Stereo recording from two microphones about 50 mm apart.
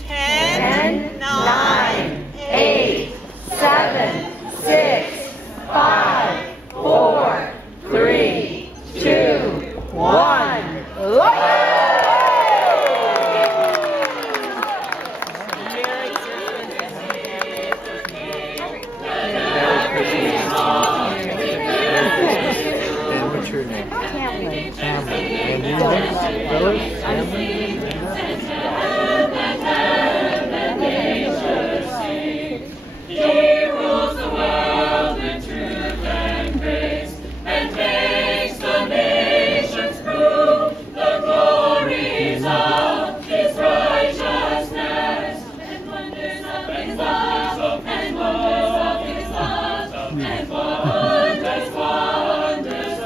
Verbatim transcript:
ten, nine, eight, seven, six, five, four, three, two, one. And what's your name? Cameron. Cameron. And you, Phyllis? Cameron? He rules the world with truth and grace, and makes the nations prove the glories of His righteousness, and wonders of His love, and wonders of His love, and wonders, wonders.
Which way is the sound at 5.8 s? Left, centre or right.
Left.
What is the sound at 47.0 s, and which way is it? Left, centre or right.
Choir, centre.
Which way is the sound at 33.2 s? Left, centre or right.
Centre.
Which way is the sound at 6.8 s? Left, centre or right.
Left.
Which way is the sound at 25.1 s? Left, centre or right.
Centre.